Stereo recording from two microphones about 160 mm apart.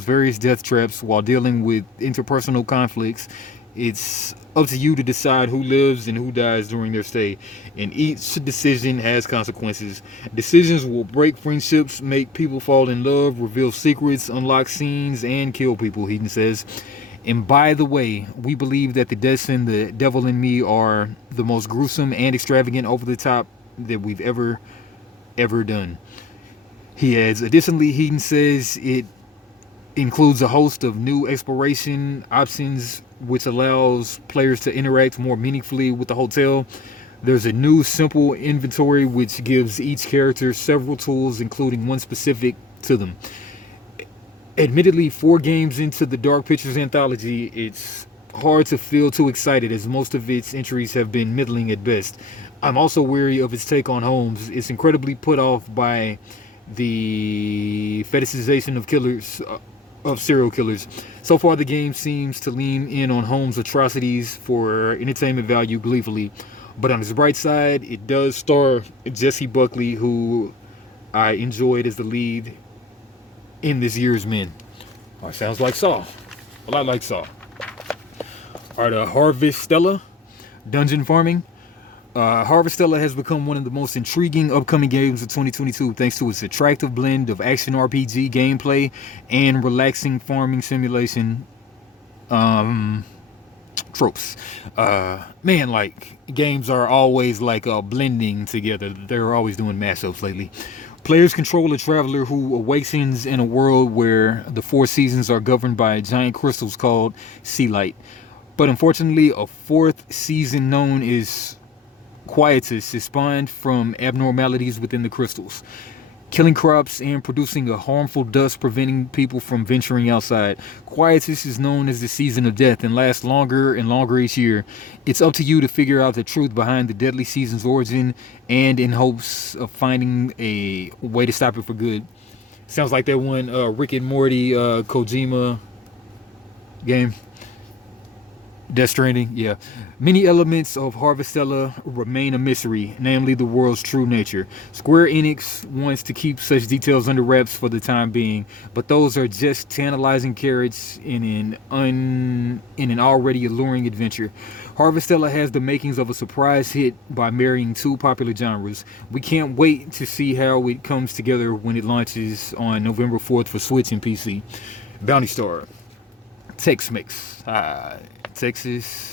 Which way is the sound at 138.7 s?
55° left (ahead or behind).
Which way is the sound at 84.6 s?
50° left (ahead or behind).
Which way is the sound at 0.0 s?
55° left (ahead or behind).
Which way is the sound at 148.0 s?
60° left (ahead or behind).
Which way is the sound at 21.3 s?
60° left (ahead or behind).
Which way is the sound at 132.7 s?
50° left (ahead or behind).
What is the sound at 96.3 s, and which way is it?
Speech, 30° left (ahead or behind).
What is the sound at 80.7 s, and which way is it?
A man's voice, 60° left (ahead or behind).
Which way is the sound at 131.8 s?
40° left (ahead or behind).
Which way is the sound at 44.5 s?
50° left (ahead or behind).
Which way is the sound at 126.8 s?
50° left (ahead or behind).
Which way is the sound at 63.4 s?
55° left (ahead or behind).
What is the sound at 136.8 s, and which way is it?
Speech, 60° left (ahead or behind).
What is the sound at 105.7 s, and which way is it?
Speech, 50° left (ahead or behind).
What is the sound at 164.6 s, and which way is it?
Speech, 50° left (ahead or behind).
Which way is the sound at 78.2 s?
45° left (ahead or behind).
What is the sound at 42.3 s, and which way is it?
Speech, 55° left (ahead or behind).